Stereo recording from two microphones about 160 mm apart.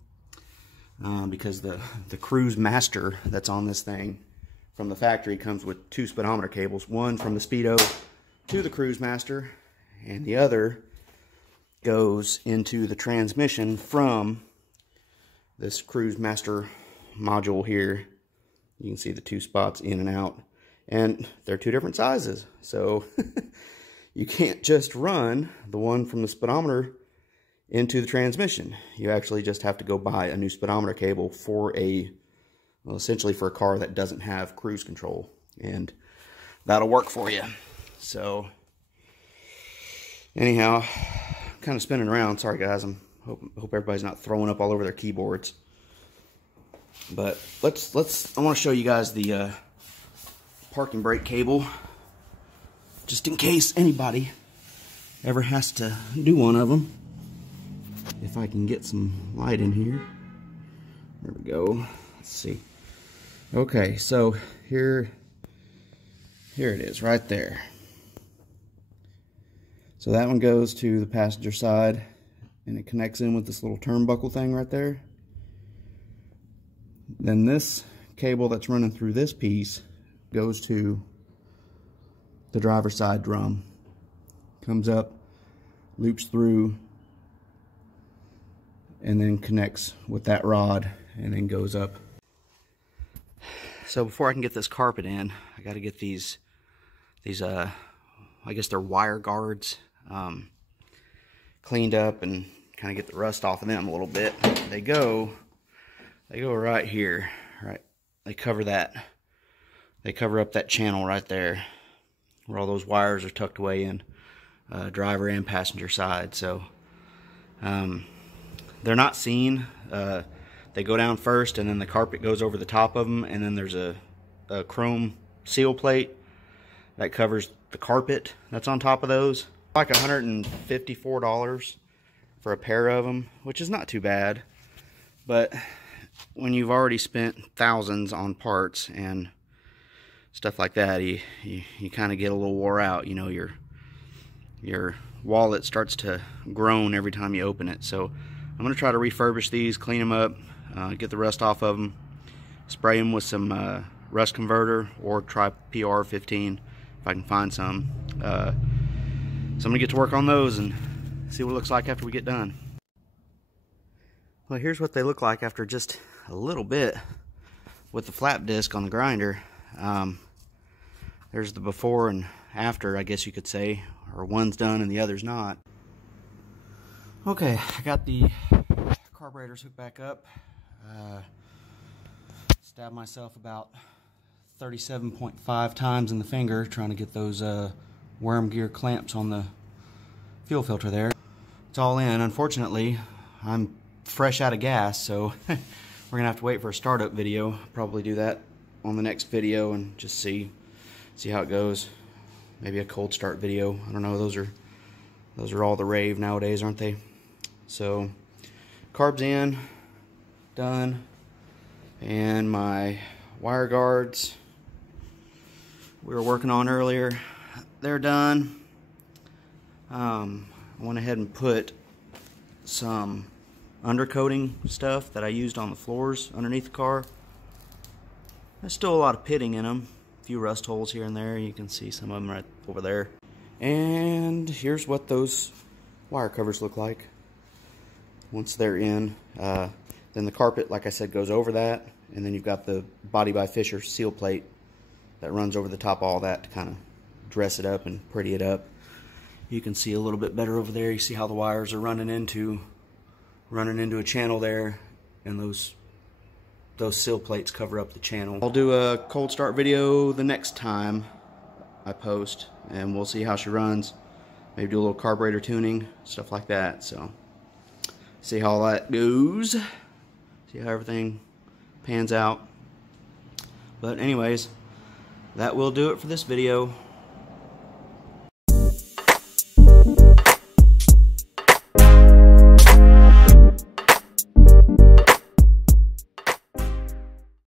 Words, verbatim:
um, because the, the Cruise Master that's on this thing from the factory comes with two speedometer cables, one from the Speedo to the Cruise Master, and the other goes into the transmission from this Cruise Master module here. You can see the two spots in and out, and they're two different sizes, so you can't just run the one from the speedometer into the transmission. You actually just have to go buy a new speedometer cable for a, well, essentially for a car that doesn't have cruise control, and that'll work for you. So anyhow, I'm kind of spinning around. Sorry guys, I'm hope, hope everybody's not throwing up all over their keyboards. But let's let's I want to show you guys the uh, parking brake cable, just in case anybody ever has to do one of them. If I can get some light in here. There we go. Let's see. Okay, so here, here it is right there. So that one goes to the passenger side, and it connects in with this little turnbuckle thing right there. Then this cable that's running through this piece goes to the driver's side drum. Comes up, loops through, and then connects with that rod, and then goes up. So before I can get this carpet in, I got to get these, these uh, I guess they're wire guards, um, cleaned up and kind of get the rust off of them a little bit. They go, they go right here, right? They cover that, they cover up that channel right there, where all those wires are tucked away in, uh, driver and passenger side. So, um, they're not seen. Uh, they go down first, and then the carpet goes over the top of them, and then there's a, a chrome seal plate that covers the carpet that's on top of those. Like one hundred fifty-four dollars for a pair of them, which is not too bad. But when you've already spent thousands on parts and stuff like that, you you, you kind of get a little wore out. You know, your your wallet starts to groan every time you open it. So I'm going to try to refurbish these, clean them up, uh, get the rust off of them, spray them with some uh, rust converter, or try P R fifteen if I can find some. Uh, so I'm going to get to work on those and see what it looks like after we get done. Well, here's what they look like after just a little bit with the flap disc on the grinder. Um, there's the before and after, I guess you could say, or one's done and the other's not. Okay, I got the carburetors hooked back up. Uh, stabbed myself about thirty-seven point five times in the finger trying to get those uh, worm gear clamps on the fuel filter there. It's all in. Unfortunately, I'm fresh out of gas, so we're gonna have to wait for a startup video. Probably do that on the next video and just see see how it goes. Maybe a cold start video. I don't know. Those are those are all the rave nowadays, aren't they? So, carbs in, done, and my wire guards we were working on earlier, they're done. Um, I went ahead and put some undercoating stuff that I used on the floors underneath the car. There's still a lot of pitting in them, a few rust holes here and there. You can see some of them right over there. And here's what those wire covers look like once they're in. Uh, then the carpet, like I said, goes over that, and then you've got the Body by Fisher seal plate that runs over the top of all that to kind of dress it up and pretty it up. You can see a little bit better over there. You see how the wires are running into running into a channel there, and those those seal plates cover up the channel. I'll do a cold start video the next time I post, and we'll see how she runs. Maybe do a little carburetor tuning, stuff like that. So see how all that goes, see how everything pans out. But anyways, that will do it for this video.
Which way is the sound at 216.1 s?
Centre (ahead or behind).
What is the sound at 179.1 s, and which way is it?
Speech, 5° left (ahead or behind).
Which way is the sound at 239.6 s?
10° left (ahead or behind).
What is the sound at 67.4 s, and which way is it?
Speech, centre (ahead or behind).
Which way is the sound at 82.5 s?
25° right (ahead or behind).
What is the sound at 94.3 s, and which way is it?
Speech, centre (ahead or behind).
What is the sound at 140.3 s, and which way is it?
Speech, centre (ahead or behind).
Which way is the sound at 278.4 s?
Centre (ahead or behind).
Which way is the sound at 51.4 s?
Centre (ahead or behind).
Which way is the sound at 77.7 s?
5° right (ahead or behind).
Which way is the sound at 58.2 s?
Centre (ahead or behind).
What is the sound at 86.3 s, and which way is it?
Speech, centre (ahead or behind).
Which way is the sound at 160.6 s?
Centre (ahead or behind).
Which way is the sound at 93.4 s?
Centre (ahead or behind).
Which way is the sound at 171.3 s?
10° right (ahead or behind).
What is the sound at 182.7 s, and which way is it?
Speech, 10° right (ahead or behind).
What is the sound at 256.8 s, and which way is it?
Speech, 15° left (ahead or behind).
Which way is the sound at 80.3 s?
20° right (ahead or behind).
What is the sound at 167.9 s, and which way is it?
Speech, centre (ahead or behind).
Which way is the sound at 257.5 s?
5° left (ahead or behind).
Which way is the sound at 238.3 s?
20° left (ahead or behind).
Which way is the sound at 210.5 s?
10° right (ahead or behind).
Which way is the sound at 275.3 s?
Centre (ahead or behind).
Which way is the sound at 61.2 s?
Centre (ahead or behind).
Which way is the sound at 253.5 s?
15° left (ahead or behind).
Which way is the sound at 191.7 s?
Centre (ahead or behind).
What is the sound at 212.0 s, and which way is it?
Speech, centre (ahead or behind).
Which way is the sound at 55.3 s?
20° left (ahead or behind).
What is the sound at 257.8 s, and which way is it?
Speech, 15° left (ahead or behind).